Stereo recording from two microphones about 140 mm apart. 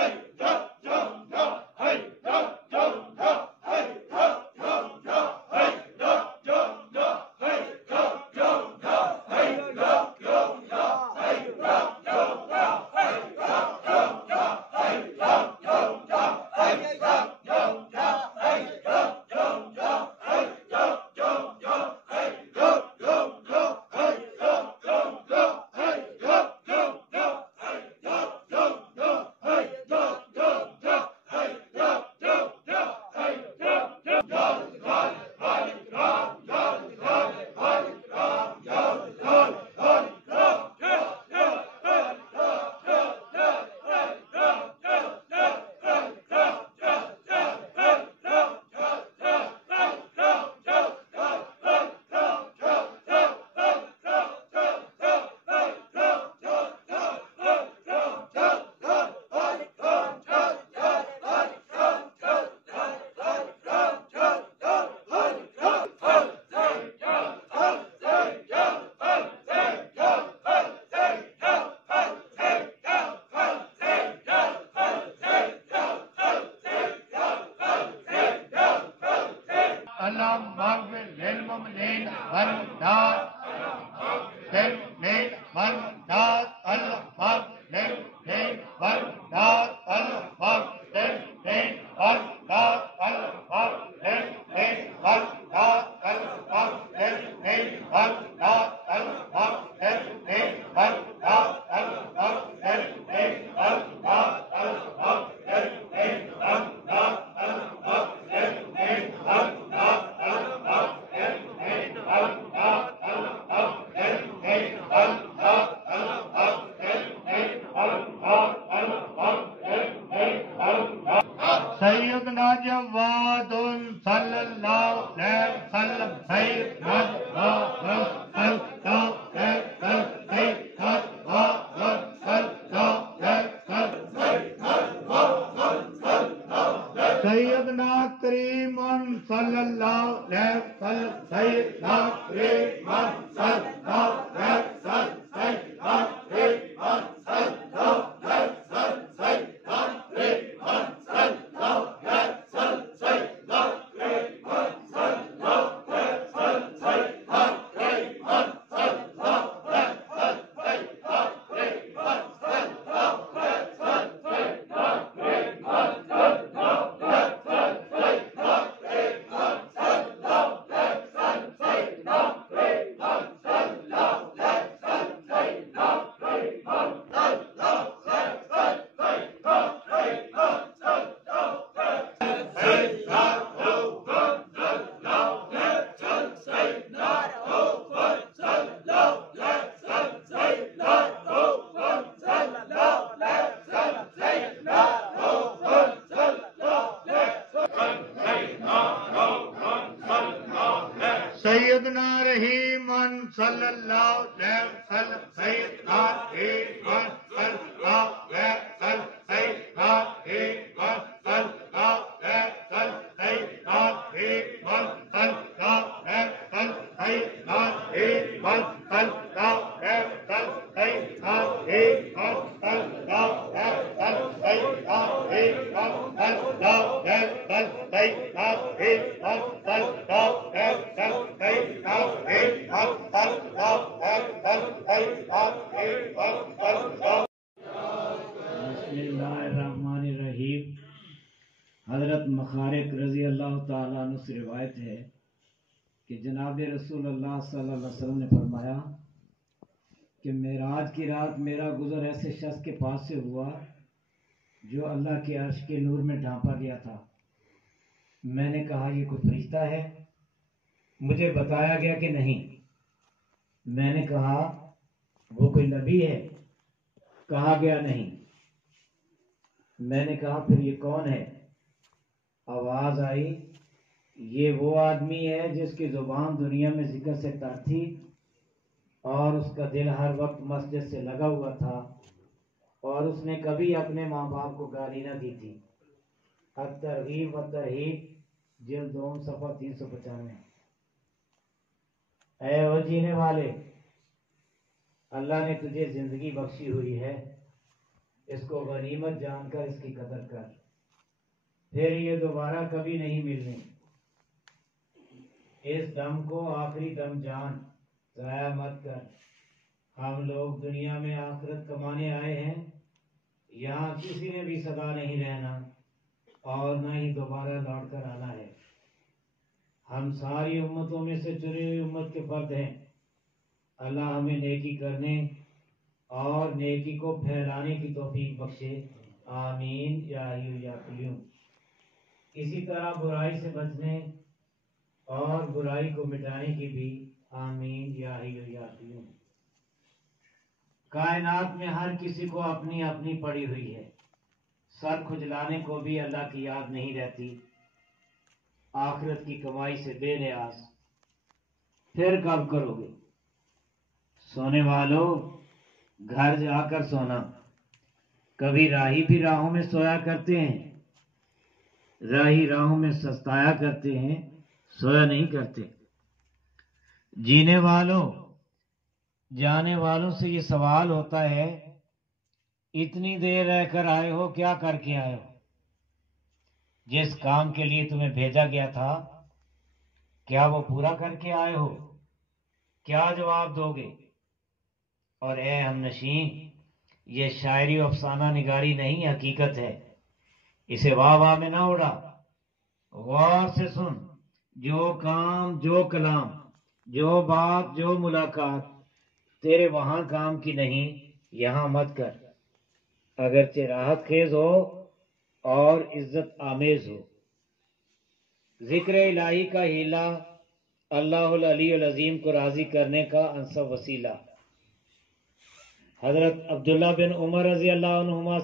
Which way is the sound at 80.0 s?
35° right (ahead or behind).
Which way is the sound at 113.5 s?
90° right.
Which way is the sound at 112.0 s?
80° right.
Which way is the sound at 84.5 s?
35° right (ahead or behind).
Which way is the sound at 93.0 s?
45° right (ahead or behind).